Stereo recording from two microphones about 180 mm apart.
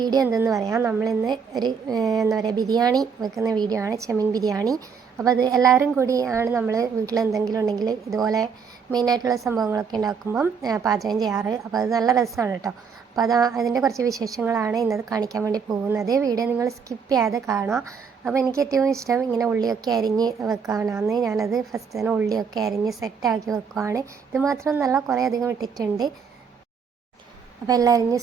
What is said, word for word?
Video എന്തെന്ന് പറയാം, നമ്മളിന്ന് ഒരു എന്താ പറയുക ബിരിയാണി വെക്കുന്ന വീഡിയോ ആണ്, ചെമ്മീൻ ബിരിയാണി. അപ്പോൾ അത് എല്ലാവരും കൂടി ആണ് നമ്മൾ വീട്ടിൽ എന്തെങ്കിലും ഉണ്ടെങ്കിൽ ഇതുപോലെ മെയിനായിട്ടുള്ള സംഭവങ്ങളൊക്കെ ഉണ്ടാക്കുമ്പം പാചകം ചെയ്യാറ്. അപ്പോൾ അത് നല്ല രസമാണ് കേട്ടോ. അപ്പോൾ അത് അതിൻ്റെ കുറച്ച് വിശേഷങ്ങളാണ് ഇന്നത് കാണിക്കാൻ വേണ്ടി പോകുന്നത്. വീഡിയോ നിങ്ങൾ സ്കിപ്പ് ചെയ്യാതെ കാണുക. അപ്പോൾ എനിക്ക് ഏറ്റവും ഇഷ്ടം ഇങ്ങനെ ഉള്ളിയൊക്കെ അരിഞ്ഞ് വെക്കാനാണ്. ഞാനത് ഫസ്റ്റ് തന്നെ ഉള്ളിയൊക്കെ അരിഞ്ഞ് സെറ്റാക്കി വെക്കുവാണ്. ഇത് മാത്രമൊന്നല്ല, കുറേ അധികം ഇട്ടിട്ടുണ്ട്. അപ്പോൾ എല്ലാം അരിഞ്ഞ്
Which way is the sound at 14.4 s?
15° right (ahead or behind).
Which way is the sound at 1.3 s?
25° right (ahead or behind).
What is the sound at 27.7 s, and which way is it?
A woman's voice, 20° right (ahead or behind).